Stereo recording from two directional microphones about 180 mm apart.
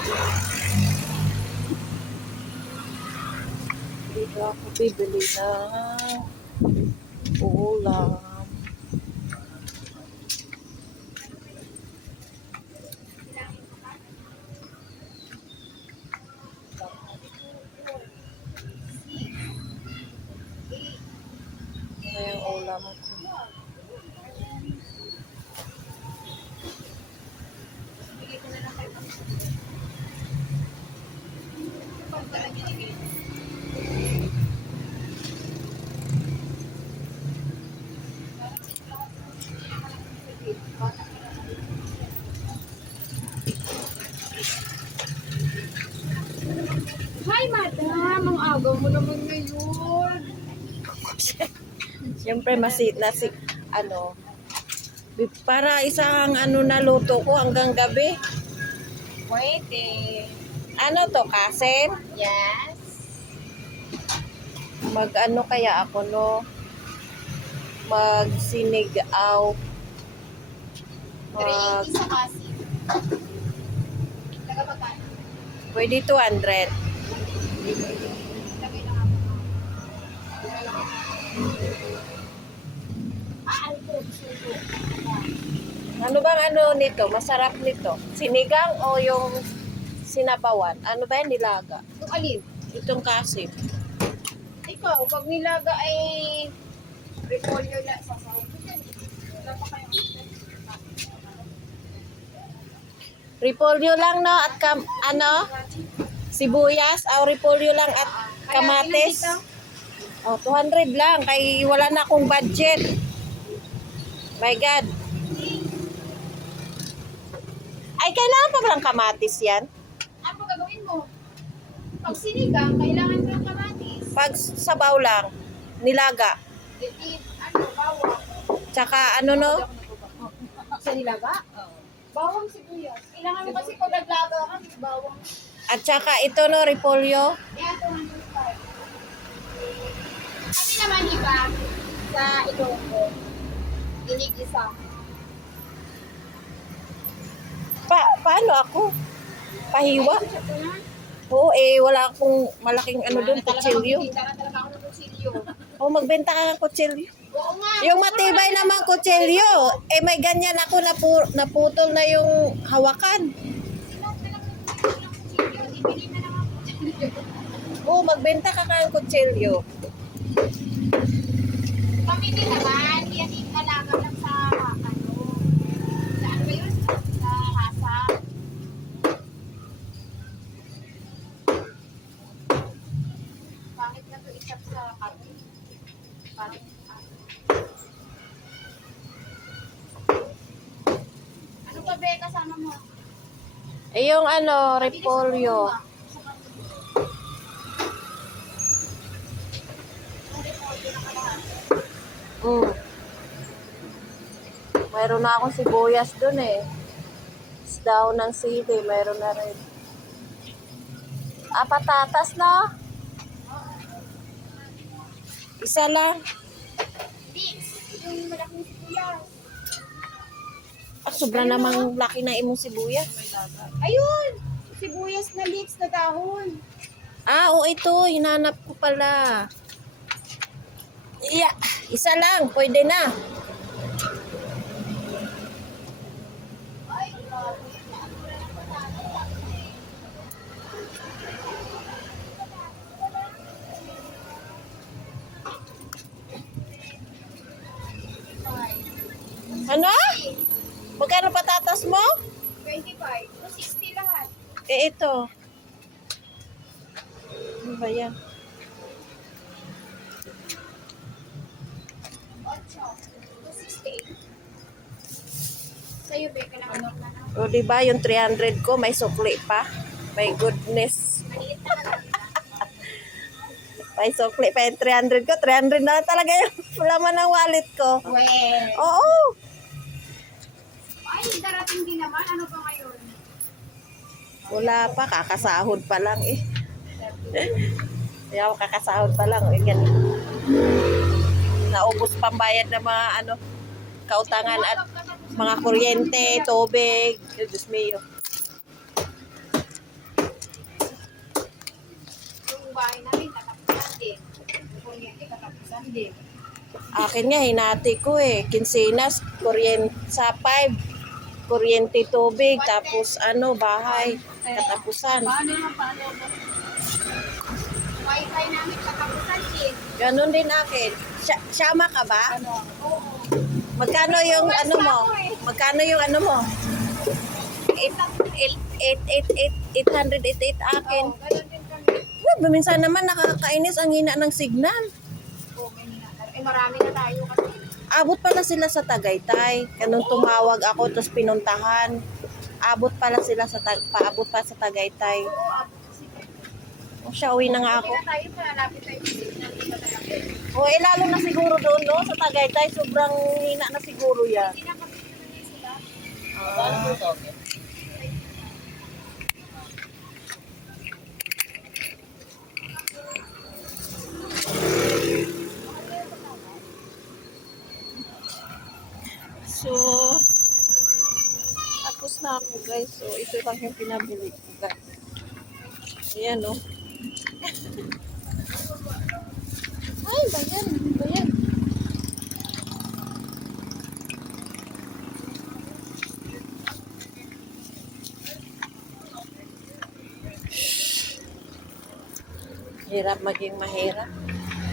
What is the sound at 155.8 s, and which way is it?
Speech, 35° right (ahead or behind).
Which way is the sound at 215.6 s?
30° right (ahead or behind).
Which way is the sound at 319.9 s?
40° right (ahead or behind).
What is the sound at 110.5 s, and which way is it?
Speech, 35° right (ahead or behind).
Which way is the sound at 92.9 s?
40° right (ahead or behind).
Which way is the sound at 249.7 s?
45° right (ahead or behind).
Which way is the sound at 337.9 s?
50° right (ahead or behind).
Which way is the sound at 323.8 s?
40° right (ahead or behind).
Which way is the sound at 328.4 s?
45° right (ahead or behind).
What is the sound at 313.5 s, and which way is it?
A woman's voice, 35° right (ahead or behind).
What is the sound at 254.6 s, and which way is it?
A woman's voice, 40° right (ahead or behind).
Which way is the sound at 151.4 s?
45° right (ahead or behind).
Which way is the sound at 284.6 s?
50° right (ahead or behind).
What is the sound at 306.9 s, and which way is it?
A woman's voice, 30° right (ahead or behind).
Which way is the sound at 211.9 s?
15° right (ahead or behind).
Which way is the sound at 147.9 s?
45° right (ahead or behind).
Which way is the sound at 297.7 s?
10° left (ahead or behind).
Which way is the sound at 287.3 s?
50° right (ahead or behind).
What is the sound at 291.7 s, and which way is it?
Speech, 30° right (ahead or behind).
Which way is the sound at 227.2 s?
65° right (ahead or behind).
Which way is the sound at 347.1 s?
40° right (ahead or behind).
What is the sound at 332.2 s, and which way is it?
A woman's voice, 50° right (ahead or behind).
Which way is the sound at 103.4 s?
30° right (ahead or behind).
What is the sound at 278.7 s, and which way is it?
Music, 20° right (ahead or behind).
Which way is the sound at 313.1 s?
55° right (ahead or behind).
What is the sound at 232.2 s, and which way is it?
Speech, 65° right (ahead or behind).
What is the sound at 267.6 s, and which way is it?
Speech, 50° right (ahead or behind).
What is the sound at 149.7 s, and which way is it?
Speech, 50° right (ahead or behind).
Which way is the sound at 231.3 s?
60° right (ahead or behind).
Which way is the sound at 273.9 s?
40° right (ahead or behind).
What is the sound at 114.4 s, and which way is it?
Speech, 35° right (ahead or behind).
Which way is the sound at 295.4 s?
30° right (ahead or behind).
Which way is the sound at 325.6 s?
50° right (ahead or behind).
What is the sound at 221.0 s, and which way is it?
A woman's voice, 40° right (ahead or behind).